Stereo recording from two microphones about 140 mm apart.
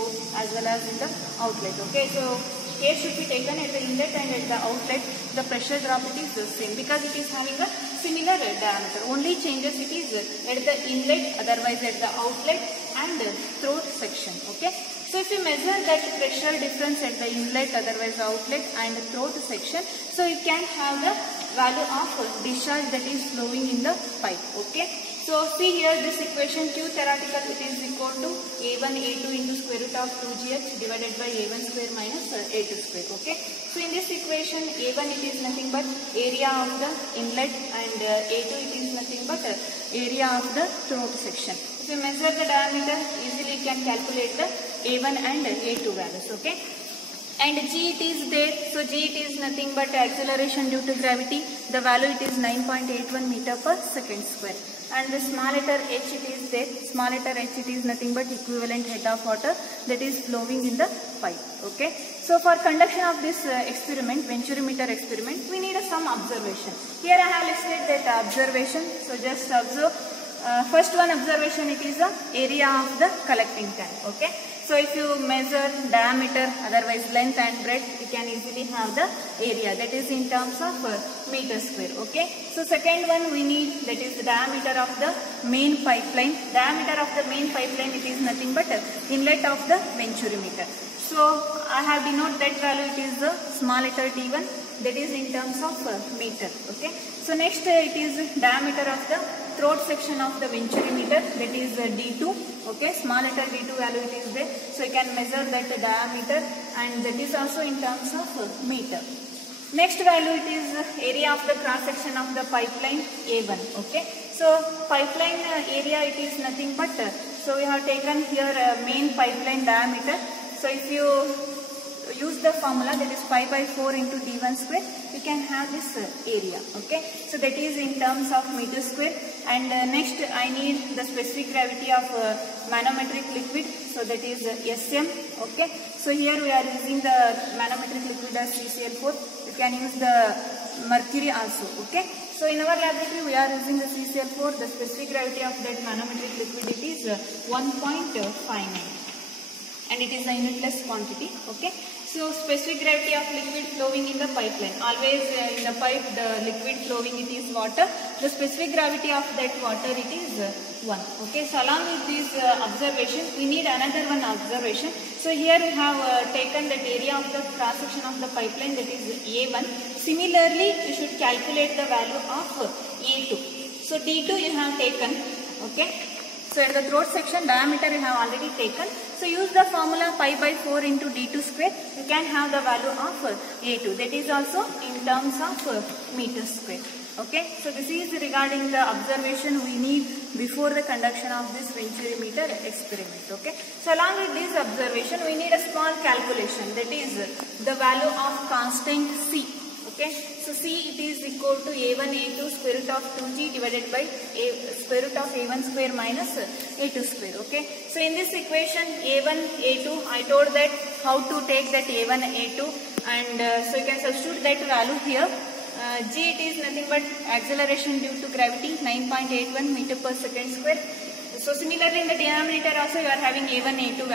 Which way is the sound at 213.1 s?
5° left (ahead or behind).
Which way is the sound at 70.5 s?
5° right (ahead or behind).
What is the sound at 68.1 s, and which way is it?
A woman's voice, 15° right (ahead or behind).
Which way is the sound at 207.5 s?
15° right (ahead or behind).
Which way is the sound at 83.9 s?
10° right (ahead or behind).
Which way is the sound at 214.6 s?
15° right (ahead or behind).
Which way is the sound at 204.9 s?
20° right (ahead or behind).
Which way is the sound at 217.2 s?
15° right (ahead or behind).